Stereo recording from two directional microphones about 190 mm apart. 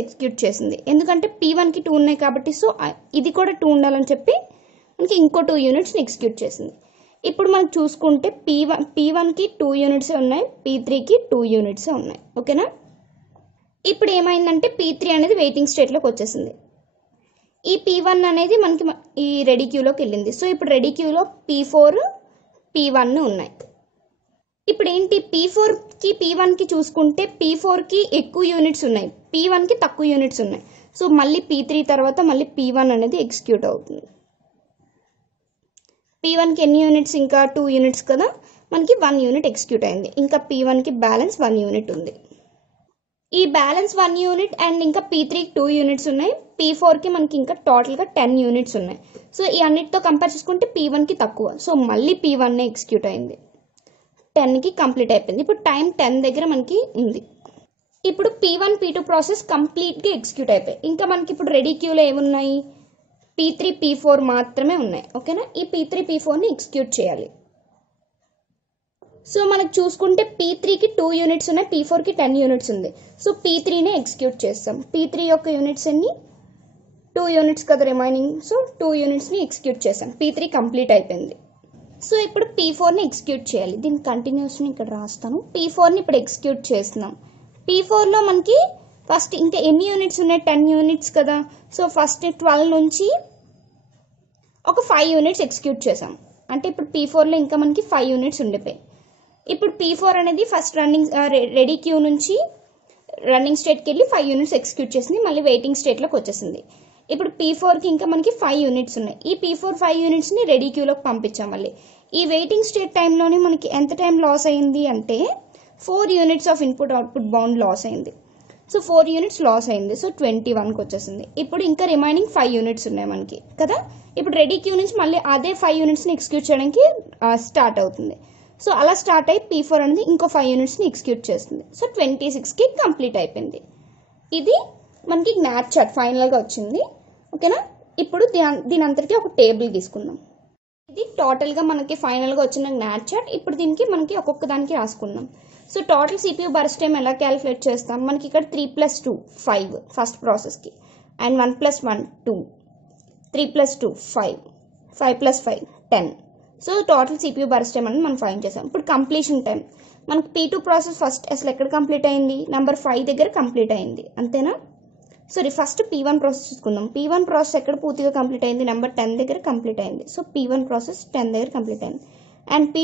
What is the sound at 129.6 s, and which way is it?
A woman's voice, 30° right (ahead or behind).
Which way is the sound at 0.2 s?
40° right (ahead or behind).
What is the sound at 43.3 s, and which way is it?
A child's voice, 35° right (ahead or behind).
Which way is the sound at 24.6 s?
40° right (ahead or behind).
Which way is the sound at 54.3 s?
35° right (ahead or behind).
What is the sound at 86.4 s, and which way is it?
A woman's voice, 25° right (ahead or behind).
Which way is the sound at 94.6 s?
30° right (ahead or behind).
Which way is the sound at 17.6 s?
40° right (ahead or behind).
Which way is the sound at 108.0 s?
30° right (ahead or behind).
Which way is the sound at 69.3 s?
30° right (ahead or behind).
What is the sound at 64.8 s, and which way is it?
A child's voice, 30° right (ahead or behind).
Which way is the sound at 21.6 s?
35° right (ahead or behind).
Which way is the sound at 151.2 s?
30° right (ahead or behind).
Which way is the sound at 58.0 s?
25° right (ahead or behind).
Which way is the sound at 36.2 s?
35° right (ahead or behind).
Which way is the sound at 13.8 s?
40° right (ahead or behind).